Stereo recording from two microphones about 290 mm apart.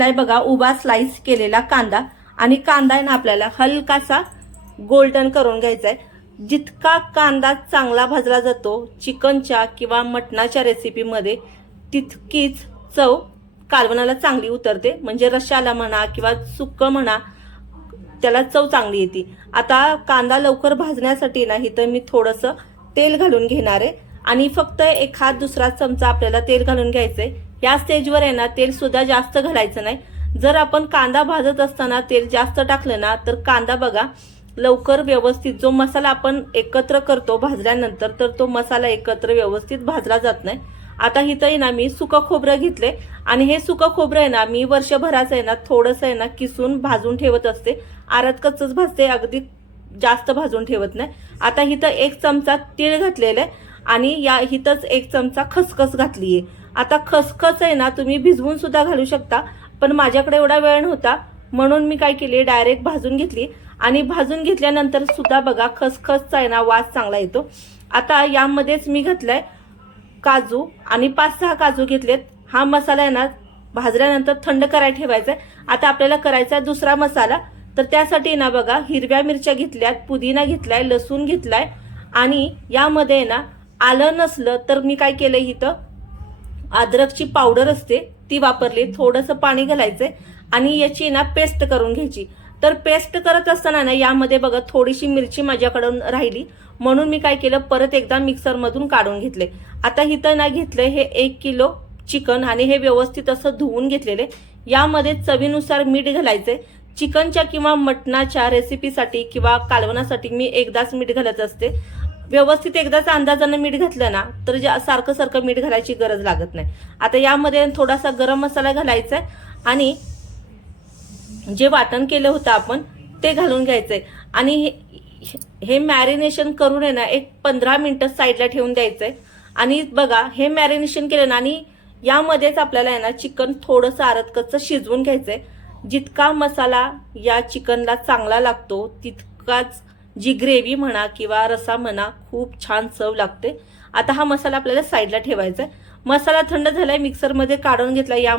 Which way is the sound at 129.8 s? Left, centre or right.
Centre.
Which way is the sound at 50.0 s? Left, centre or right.
Centre.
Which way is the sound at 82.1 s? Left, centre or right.
Centre.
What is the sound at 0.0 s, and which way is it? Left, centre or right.
A woman's voice, centre.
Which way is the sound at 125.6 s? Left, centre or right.
Centre.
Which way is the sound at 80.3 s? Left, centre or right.
Centre.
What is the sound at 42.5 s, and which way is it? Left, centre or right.
A woman's voice, centre.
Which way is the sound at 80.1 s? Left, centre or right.
Right.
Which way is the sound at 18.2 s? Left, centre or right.
Centre.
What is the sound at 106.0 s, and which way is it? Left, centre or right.
A woman's voice, centre.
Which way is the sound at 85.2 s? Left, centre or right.
Centre.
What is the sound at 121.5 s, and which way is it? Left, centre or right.
A woman's voice, centre.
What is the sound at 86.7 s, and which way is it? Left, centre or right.
A woman's voice, centre.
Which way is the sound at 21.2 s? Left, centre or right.
Centre.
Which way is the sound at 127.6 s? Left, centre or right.
Centre.